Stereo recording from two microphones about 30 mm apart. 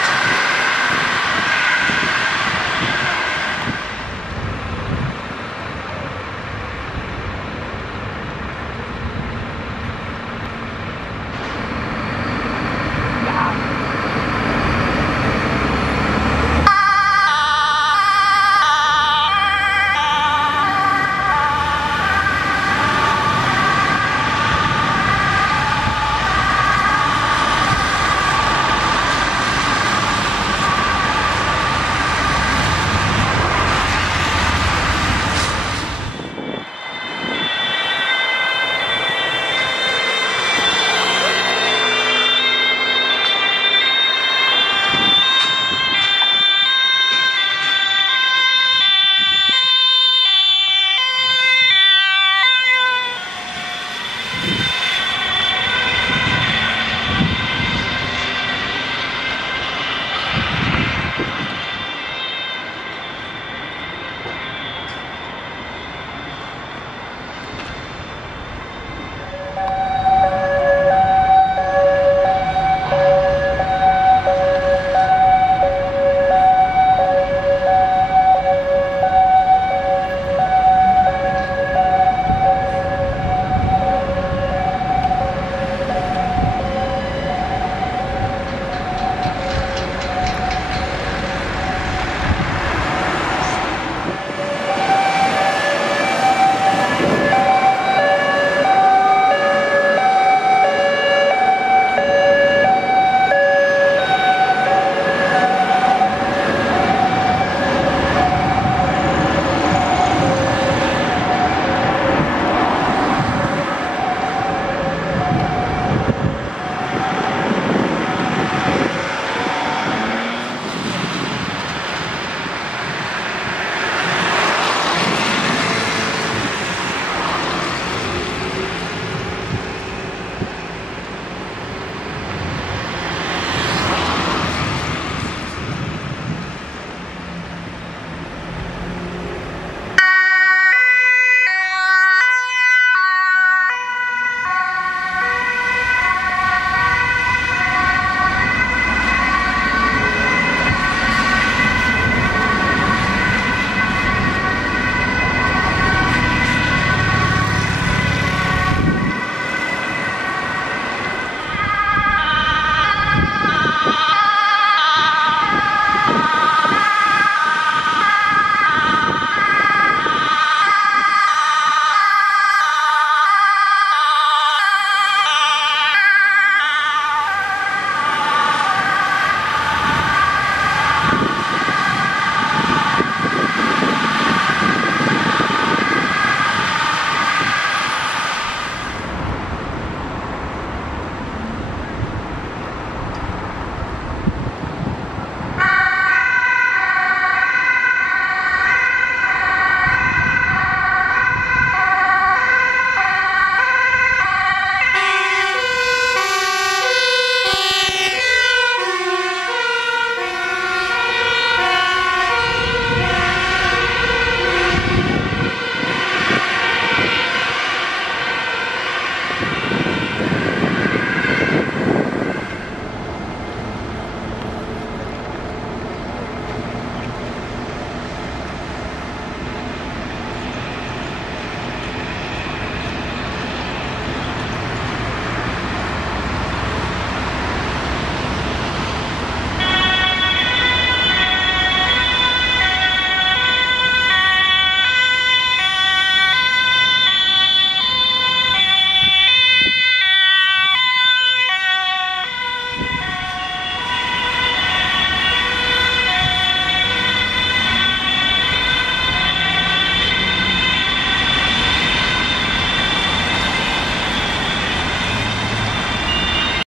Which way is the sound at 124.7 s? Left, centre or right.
Left.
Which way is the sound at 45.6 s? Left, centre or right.
Centre.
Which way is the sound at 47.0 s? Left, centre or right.
Centre.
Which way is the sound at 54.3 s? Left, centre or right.
Centre.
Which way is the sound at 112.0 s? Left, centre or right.
Left.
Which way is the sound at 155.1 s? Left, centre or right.
Right.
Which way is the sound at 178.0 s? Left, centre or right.
Left.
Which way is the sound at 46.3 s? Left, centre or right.
Centre.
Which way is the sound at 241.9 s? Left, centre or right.
Centre.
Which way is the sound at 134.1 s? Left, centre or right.
Left.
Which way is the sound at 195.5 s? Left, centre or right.
Centre.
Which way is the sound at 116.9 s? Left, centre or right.
Right.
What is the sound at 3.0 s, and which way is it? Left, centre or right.
Train, left.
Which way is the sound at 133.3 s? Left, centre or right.
Right.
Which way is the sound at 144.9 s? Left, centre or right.
Centre.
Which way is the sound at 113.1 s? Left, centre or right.
Right.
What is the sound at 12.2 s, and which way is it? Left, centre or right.
Vehicle, centre.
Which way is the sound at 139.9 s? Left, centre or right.
Centre.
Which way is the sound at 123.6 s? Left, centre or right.
Right.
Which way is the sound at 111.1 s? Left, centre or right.
Right.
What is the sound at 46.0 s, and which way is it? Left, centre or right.
Emergency vehicle, centre.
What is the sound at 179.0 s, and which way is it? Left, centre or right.
Emergency vehicle, centre.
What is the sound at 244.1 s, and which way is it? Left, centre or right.
Ambulance, centre.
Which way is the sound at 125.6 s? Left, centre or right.
Centre.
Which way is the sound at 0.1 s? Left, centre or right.
Centre.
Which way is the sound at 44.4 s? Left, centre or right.
Centre.